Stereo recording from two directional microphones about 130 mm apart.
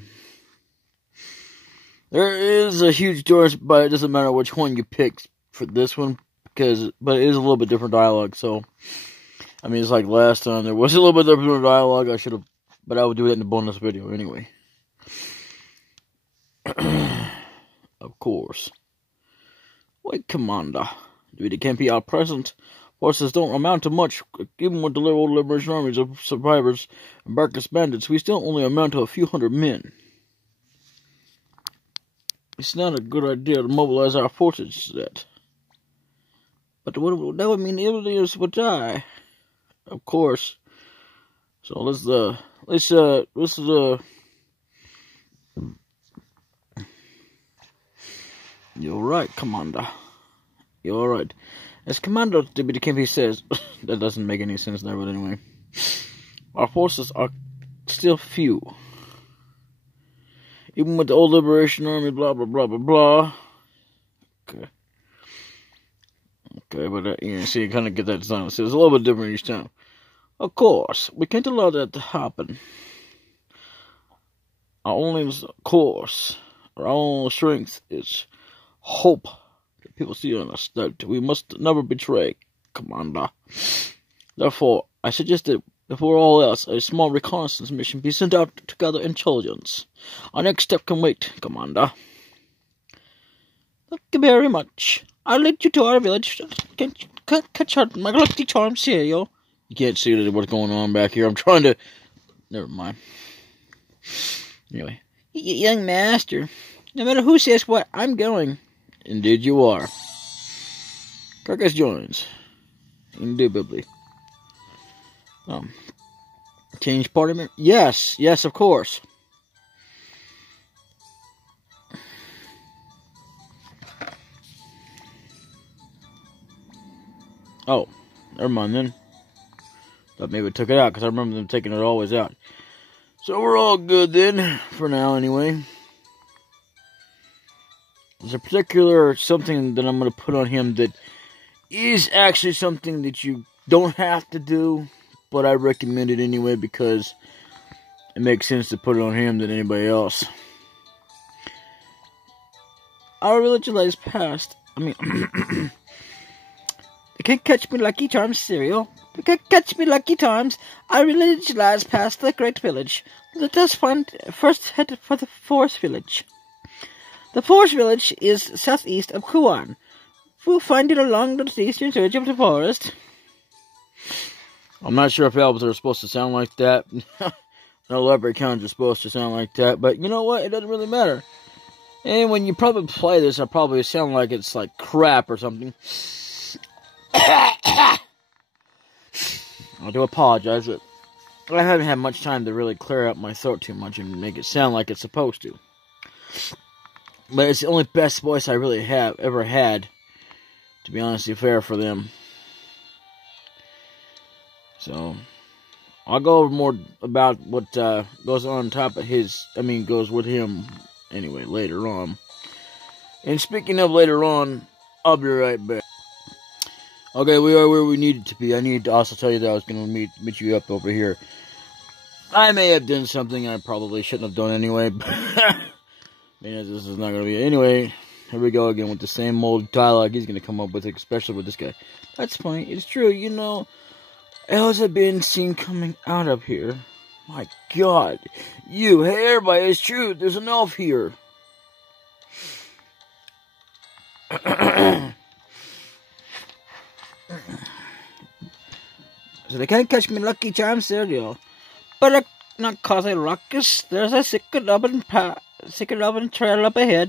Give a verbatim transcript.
There is a huge difference, but it doesn't matter which one you pick for this one, because but it is a little bit different dialogue. So, I mean, it's like last time there was a little bit different dialogue. I should have, but I would do it in the bonus video anyway. Of course. Wait, Commander. Due to can't be our present, forces don't amount to much. Even with the old liberation armies of survivors and Barkus bandits, we still only amount to a few hundred men. It's not a good idea to mobilize our forces yet. But what, that would mean the Indians would die. Of course. So let's uh let's uh let's uh You're right, Commander. You're right. As Commander Deputy Kempy says, that doesn't make any sense there, but anyway. Our forces are still few. Even with the old Liberation Army, blah, blah, blah, blah, blah. Okay. Okay, but uh, you know, see, you kind of get that design. So it's a little bit different each time. Of course, we can't allow that to happen. Our only course, our only strength is hope that people see on us. That we must never betray, Commander. Therefore, I suggest that before all else, a small reconnaissance mission be sent out to gather intelligence. Our next step can wait, Commander. Thank you very much. I'll lead you to our village. Can't you catch out my lucky charms here, yo? You can't see what's going on back here. I'm trying to... Never mind. Anyway. Young master, no matter who says what, I'm going. Indeed you are. Carcass joins. Indubitably. Um, change party member? Yes, yes, of course. Oh, never mind then. Thought maybe we took it out, because I remember them taking it always out. So we're all good then, for now anyway. There's a particular something that I'm going to put on him that is actually something that you don't have to do, but I recommend it anyway because it makes sense to put it on him than anybody else. Our religion lies past. I mean, they can't catch me Lucky Charms cereal. They can't catch me Lucky Charms. Our religion lies past the great village. Let us find first head for the forest village. The forest village is southeast of Kuan. We'll find it along the eastern edge of the forest. I'm not sure if elves are supposed to sound like that. No leprechauns are supposed to sound like that. But you know what? It doesn't really matter. And when you probably play this, I probably sound like it's like crap or something. I do apologize, but I haven't had much time to really clear out my throat too much and make it sound like it's supposed to. But it's the only best voice I really have ever had, to be honestly fair for them. So, I'll go over more about what uh, goes on top of his, I mean, goes with him anyway, later on. And speaking of later on, I'll be right back. Okay, we are where we needed to be. I needed to also tell you that I was going to meet, meet you up over here. I may have done something I probably shouldn't have done anyway. I mean, this is not going to be... Anyway, here we go again with the same old dialogue he's going to come up with, especially with this guy. That's fine. It's true, you know... Elves have been seen coming out of here. My God. You, hey, everybody, it's true. There's an elf here. So they can't catch me Lucky Charms cereal. But uh, not cause a ruckus. There's a secret oven, pa secret oven trail up ahead.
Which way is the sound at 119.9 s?
15° left (ahead or behind).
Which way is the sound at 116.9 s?
10° left (ahead or behind).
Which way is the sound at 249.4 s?
20° left (ahead or behind).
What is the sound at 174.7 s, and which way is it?
Speech, 30° left (ahead or behind).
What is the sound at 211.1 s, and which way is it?
Speech, 30° left (ahead or behind).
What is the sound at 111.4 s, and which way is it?
Speech, 10° left (ahead or behind).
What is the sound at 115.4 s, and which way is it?
Speech, 15° left (ahead or behind).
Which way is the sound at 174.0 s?
15° left (ahead or behind).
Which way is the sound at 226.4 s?
35° left (ahead or behind).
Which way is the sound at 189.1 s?
25° left (ahead or behind).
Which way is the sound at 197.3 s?
30° left (ahead or behind).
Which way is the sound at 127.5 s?
15° left (ahead or behind).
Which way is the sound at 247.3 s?
15° left (ahead or behind).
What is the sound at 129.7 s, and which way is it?
Speech, 30° left (ahead or behind).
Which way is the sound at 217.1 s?
35° left (ahead or behind).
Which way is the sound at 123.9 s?
70° left (ahead or behind).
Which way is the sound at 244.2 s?
25° left (ahead or behind).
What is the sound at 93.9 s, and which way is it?
Speech, 10° left (ahead or behind).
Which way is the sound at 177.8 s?
20° left (ahead or behind).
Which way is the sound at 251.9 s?
10° left (ahead or behind).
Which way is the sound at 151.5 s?
20° left (ahead or behind).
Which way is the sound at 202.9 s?
40° left (ahead or behind).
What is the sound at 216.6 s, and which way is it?
Music, 35° left (ahead or behind).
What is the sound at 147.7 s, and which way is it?
Speech, 15° left (ahead or behind).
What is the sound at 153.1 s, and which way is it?
Speech, 20° left (ahead or behind).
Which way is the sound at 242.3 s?
20° left (ahead or behind).